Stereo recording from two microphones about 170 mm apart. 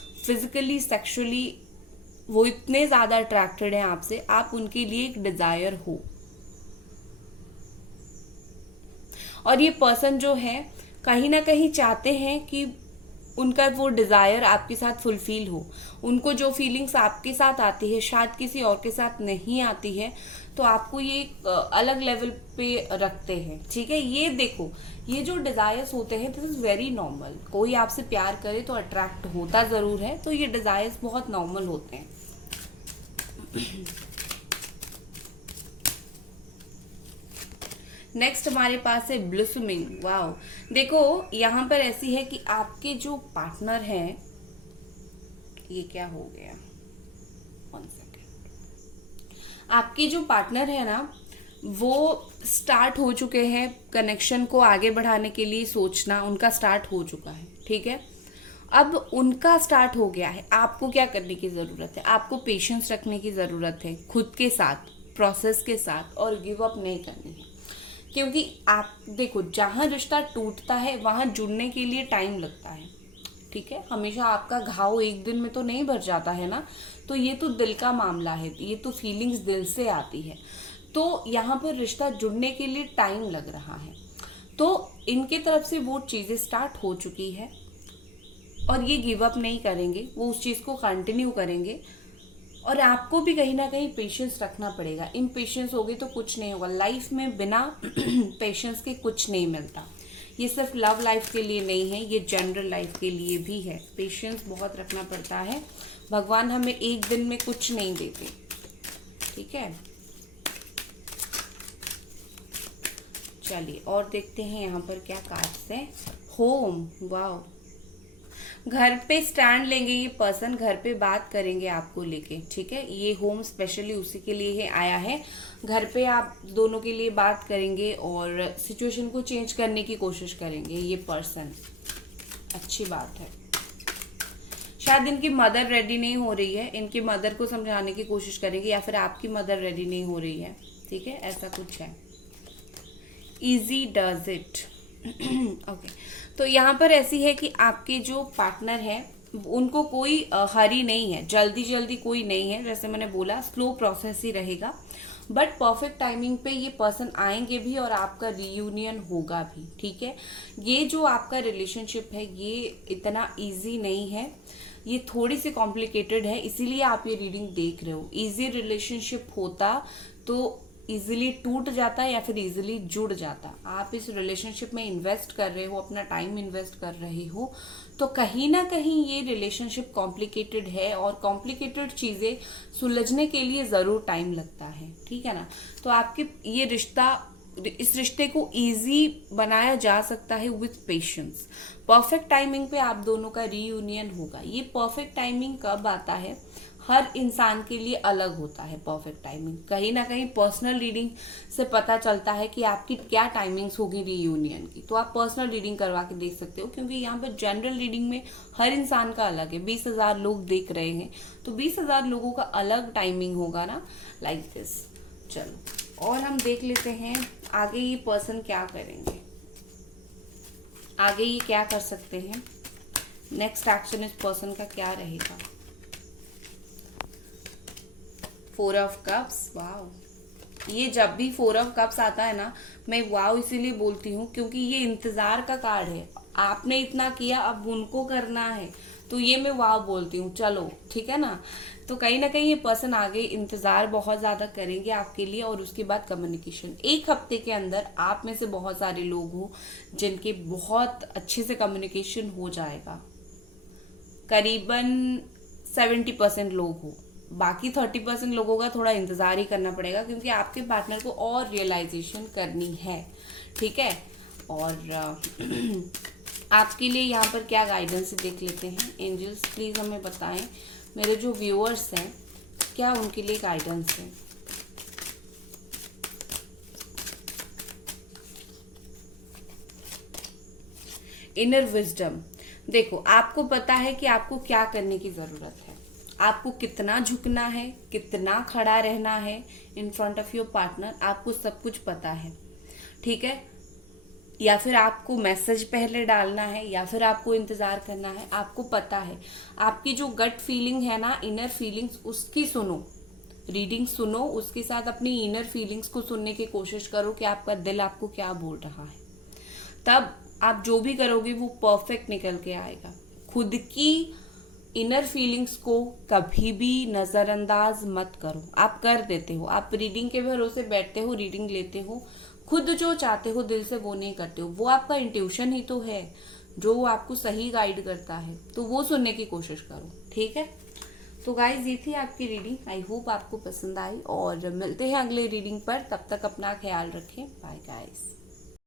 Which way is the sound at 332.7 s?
30° left (ahead or behind).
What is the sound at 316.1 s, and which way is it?
A woman's voice, 40° left (ahead or behind).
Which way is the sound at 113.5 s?
45° left (ahead or behind).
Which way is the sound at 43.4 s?
50° left (ahead or behind).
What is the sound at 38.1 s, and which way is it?
A woman's voice, 50° left (ahead or behind).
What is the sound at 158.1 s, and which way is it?
A woman's voice, 25° left (ahead or behind).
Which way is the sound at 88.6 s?
50° left (ahead or behind).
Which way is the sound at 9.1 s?
40° left (ahead or behind).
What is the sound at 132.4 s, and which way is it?
Speech, 35° left (ahead or behind).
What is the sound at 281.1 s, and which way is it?
A woman's voice, 50° left (ahead or behind).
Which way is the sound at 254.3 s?
40° left (ahead or behind).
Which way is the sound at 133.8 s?
45° left (ahead or behind).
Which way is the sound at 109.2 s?
35° left (ahead or behind).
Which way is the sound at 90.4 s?
35° left (ahead or behind).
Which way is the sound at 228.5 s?
55° left (ahead or behind).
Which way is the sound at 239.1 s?
35° left (ahead or behind).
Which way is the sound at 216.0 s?
45° left (ahead or behind).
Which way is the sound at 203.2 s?
25° left (ahead or behind).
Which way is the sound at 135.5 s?
50° left (ahead or behind).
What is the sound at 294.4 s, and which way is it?
A woman's voice, 45° left (ahead or behind).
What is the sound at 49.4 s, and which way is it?
A woman's voice, 35° left (ahead or behind).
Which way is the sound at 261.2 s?
30° left (ahead or behind).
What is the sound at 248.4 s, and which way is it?
Speech, 30° left (ahead or behind).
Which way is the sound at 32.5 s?
50° left (ahead or behind).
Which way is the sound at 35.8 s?
55° left (ahead or behind).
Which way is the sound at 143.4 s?
50° left (ahead or behind).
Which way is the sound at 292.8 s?
50° left (ahead or behind).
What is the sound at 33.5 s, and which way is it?
A woman's voice, 40° left (ahead or behind).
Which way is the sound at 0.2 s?
40° left (ahead or behind).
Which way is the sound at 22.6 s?
30° left (ahead or behind).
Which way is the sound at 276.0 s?
40° left (ahead or behind).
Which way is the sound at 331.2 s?
45° left (ahead or behind).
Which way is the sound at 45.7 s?
50° left (ahead or behind).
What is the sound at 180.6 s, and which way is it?
A woman's voice, 30° left (ahead or behind).